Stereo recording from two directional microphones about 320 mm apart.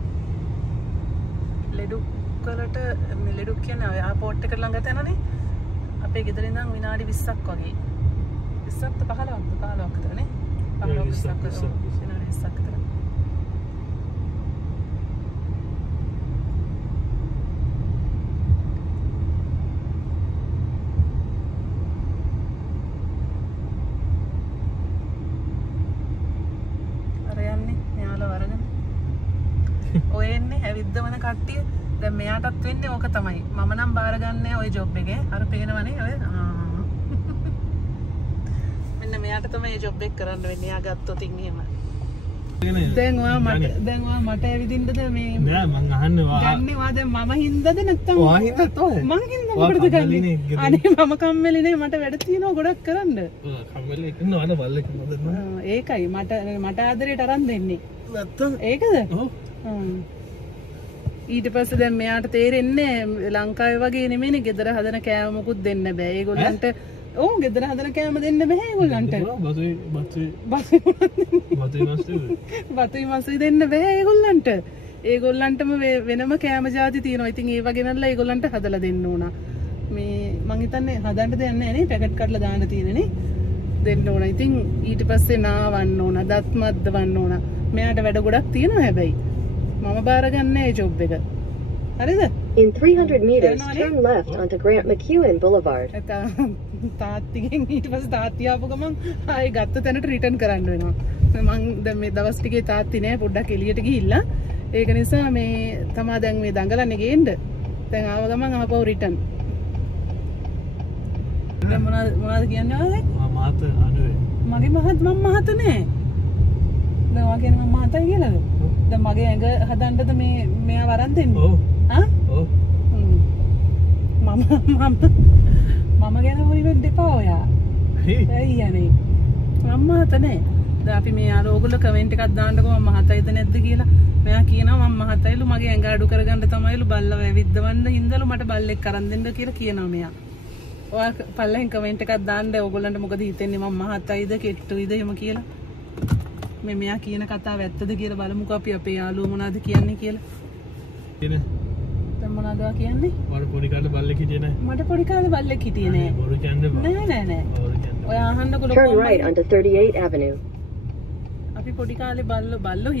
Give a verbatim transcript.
ලෙඩුක් වලට මේ ලෙඩුක් කියන්නේ එයාපෝට් එකට ළඟ තැනනේ. අපේ ගෙදර ඉඳන් විනාඩි විස්සක් වගේ. විස්සක් පහළොවක් පහළොවක් විතරනේ. පහළොවක් විස්සක් විනාඩි විස්සක් විතර. ඔය එන්නේ ඇවිද්දවන කට්ටිය. දැන් මෙයාටත් වෙන්නේ ඕක තමයි. මම නම් බාර ගන්නෑ ওই ජොබ් එකේ. අර පේනවනේ ඔය. මෙන්න මෙයාට තමයි මේ ජොබ් එක කරන්න වෙන්නේ. එයා ගත්තොත් ඉන්නේ එහෙම. දැන් ඔයා මට දැන් ඔයා මට ඇවිදින්නද මේ නෑ මං අහන්නේ ඔයා. ගන්නේ ඔයා දැන් මම හින්දාද නැත්තම් ඔයා හින්දාත් ඔය. මං හින්දා මොකටද ගන්නේ? අනේ මම කම්මැලි නේ මට වැඩ තියෙනවා ගොඩක් කරන්න. ඔව් කම්මැලි ඉන්නවා අර බල්ලෙක් මොකද? ඒකයි මට මට ආදරේට අරන් දෙන්නේ. නැත්තම් ඒකද? ඔව්. ඊට පස්සේ දැන් මෙයාට තේරෙන්නේ ලංකාවේ වගේ නෙමෙයිනේ ගෙදර හදන කෑම මොකුත් දෙන්න බෑ. ඒගොල්ලන්ට ඔව් ගෙදර හදන කෑම දෙන්න බෑ ඒගොල්ලන්ට. බතුයි බතුයි බතුයි මස්ටර් බතුයි මස්ටර් දෙන්න බෑ ඒගොල්ලන්ට. ඒගොල්ලන්ටම වෙනම කෑම જાති තියෙනවා. ඉතින් ඒව ගෙනල්ලා ඒගොල්ලන්ට හදලා දෙන්න ඕන. මේ මං හිතන්නේ හදන්න දෙයක් නැහැ නේ පැකට් කරලා දාන්න තියෙනනේ. දෙන්න ඕන. ඉතින් ඊට පස්සේ නාවන්න ඕන, දත් මද්දවන්න ඕන. මෙයාට වැඩ ගොඩක් තියෙනවා හැබැයි. මම බාර ගන්න ඒ ජොබ් එක. හරිද? In three hundred meters turn left onto Grant McEwen Boulevard. තාත්තිගෙන් ඊට පස්සේ තාත්ති ආපු ගමන් ආයේ ගත්ත තැනට රිටර්න් කරන්න වෙනවා. මම දැන් මේ දවස් ටිකේ තාත්ති නෑ පොඩ්ඩක් එළියට ගිහිල්ලා. ඒක නිසා මේ තමා දැන් මේ දඟලන්නේ ගේන්න. දැන් ආව ගමන් ආපහු රිටර්න්. දැන් මොනවද මොනවද කියන්නේ ආවේ? මහත අඩුවේ. මගේ මහත් මම මහත නෑ. දැන් ඔයා කියන්නේ මම මහතයි කියලාද? දැන් මගේ ඇඟ හදන්නද මේ මෙයා වරන් දෙන්නේ? ඔව්. හා? ඔව්. මම මම මම ගැන මොනිවෙන්න දෙපා ඔයා. ඇයි යන්නේ? මම මහත නෑ. දැන් අපි මේ අර ඕගොල්ලෝ කමෙන්ට් එකක් දාන්නකෝ මම මහතයිද නැද්ද කියලා. මෙයා කියනවා මම මහතයිලු මගේ ඇඟ අඩු කරගන්න තමයිලු බල්ලව ඇවිද්දවන්න හින්දාලු මට බල්ලෙක් අරන් දෙන්න කියලා කියනවා මෙයා. ඔයා පල්ලෙන් කමෙන්ට් එකක් දාන්න ඕගොල්ලන්ට මොකද හිතෙන්නේ මම මහතයිද කෙට්ටුයිද එහෙම කියලා. මේ මෙයා කියන කතාව ඇත්තද කියලා බලමුකෝ අපි අපේ යාළුවෝ මොනවද කියන්නේ කියලා. එනේ. දැන් මොනවද ඔයා කියන්නේ? මට පොඩි කාලේ බල්ලෙක් හිටියේ නෑ. මට පොඩි කාලේ බල්ලෙක් හිටියේ නෑ. බොරු කියන්නේ නෑ නෑ නෑ. බොරු කියන්නේ. ඔයා අහන්නකො ලොකෝ. Turn right onto thirty-eighth Avenue. අපි පොඩි කාලේ බල්ලෝ බල්ලෝ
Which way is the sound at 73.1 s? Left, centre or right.
Centre.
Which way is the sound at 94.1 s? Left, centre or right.
Right.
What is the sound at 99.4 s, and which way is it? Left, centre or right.
Speech, centre.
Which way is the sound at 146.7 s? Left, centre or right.
Centre.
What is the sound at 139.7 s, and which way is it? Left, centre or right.
Speech, centre.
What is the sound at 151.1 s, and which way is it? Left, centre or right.
Speech, right.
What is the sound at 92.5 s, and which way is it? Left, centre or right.
Speech, right.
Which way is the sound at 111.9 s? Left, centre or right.
Centre.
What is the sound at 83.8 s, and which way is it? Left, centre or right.
Speech, centre.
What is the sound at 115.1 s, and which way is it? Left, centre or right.
Speech, centre.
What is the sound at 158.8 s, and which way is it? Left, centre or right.
A woman's voice, right.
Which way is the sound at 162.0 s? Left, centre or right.
Centre.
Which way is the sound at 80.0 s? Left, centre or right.
Centre.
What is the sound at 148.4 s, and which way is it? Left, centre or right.
Speech, centre.